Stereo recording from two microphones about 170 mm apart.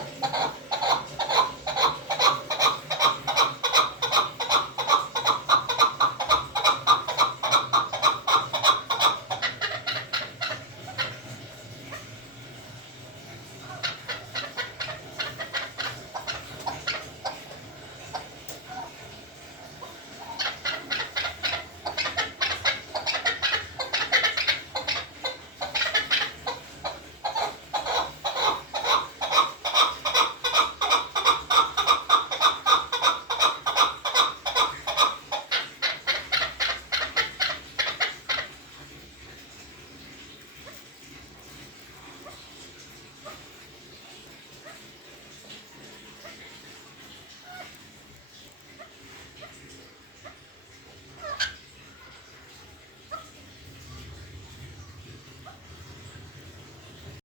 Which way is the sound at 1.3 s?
25° right (ahead or behind).